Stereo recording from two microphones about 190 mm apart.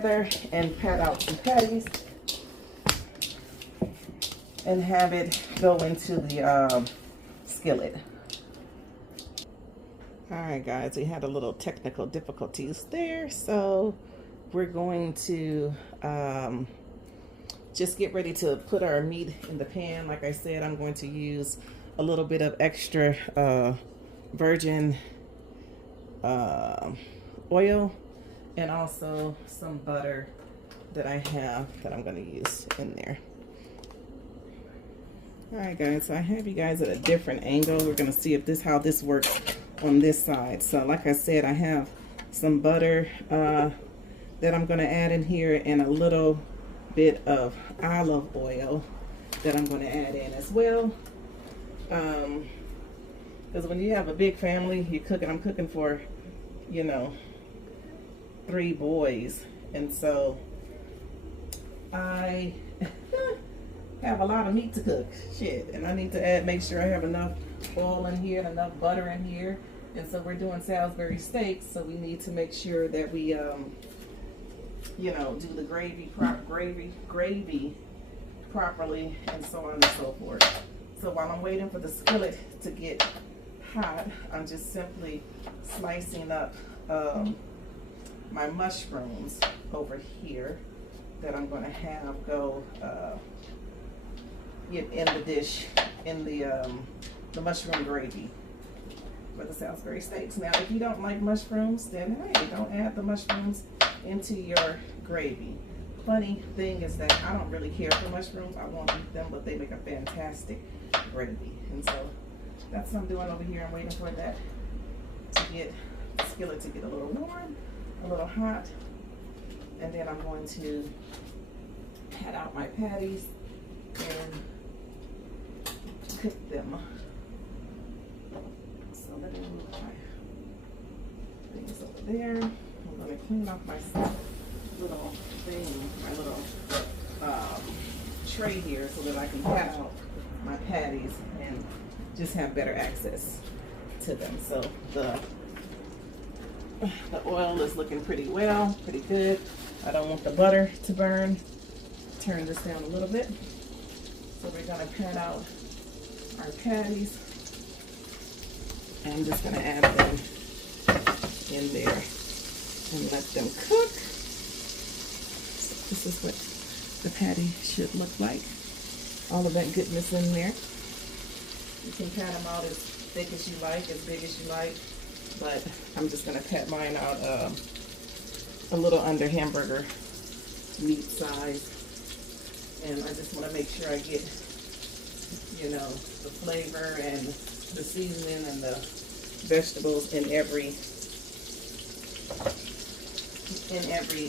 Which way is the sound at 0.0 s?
15° left (ahead or behind).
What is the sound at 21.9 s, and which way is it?
Speech, 40° right (ahead or behind).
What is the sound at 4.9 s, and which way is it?
Speech, 15° left (ahead or behind).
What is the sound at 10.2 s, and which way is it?
Speech, 5° right (ahead or behind).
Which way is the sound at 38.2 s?
55° left (ahead or behind).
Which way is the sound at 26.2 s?
55° right (ahead or behind).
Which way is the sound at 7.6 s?
10° left (ahead or behind).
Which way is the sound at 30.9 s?
60° right (ahead or behind).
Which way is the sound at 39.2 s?
40° left (ahead or behind).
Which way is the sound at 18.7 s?
25° right (ahead or behind).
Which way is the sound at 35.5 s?
45° left (ahead or behind).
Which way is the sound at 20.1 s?
55° right (ahead or behind).